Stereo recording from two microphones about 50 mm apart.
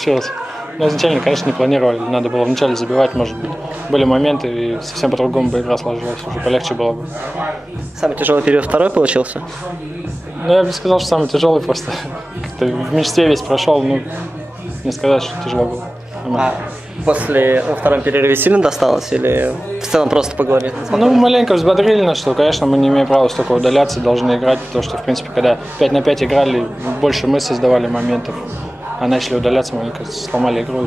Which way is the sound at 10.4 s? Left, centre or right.
Centre.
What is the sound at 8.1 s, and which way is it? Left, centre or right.
Speech, right.